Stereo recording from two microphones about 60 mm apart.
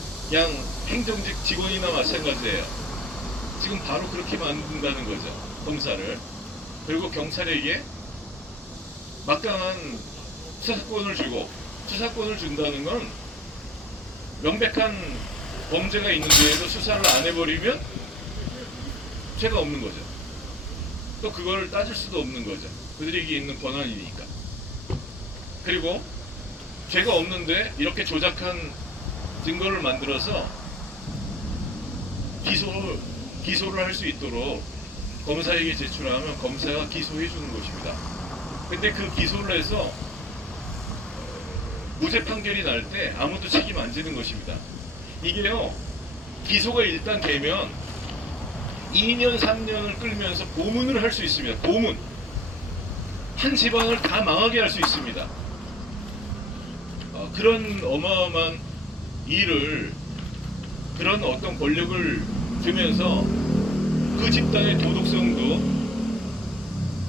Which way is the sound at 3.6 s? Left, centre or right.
Right.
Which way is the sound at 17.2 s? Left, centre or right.
Right.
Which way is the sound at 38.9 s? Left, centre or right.
Right.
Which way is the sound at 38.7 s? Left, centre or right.
Right.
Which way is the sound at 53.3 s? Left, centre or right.
Right.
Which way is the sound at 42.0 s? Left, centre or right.
Right.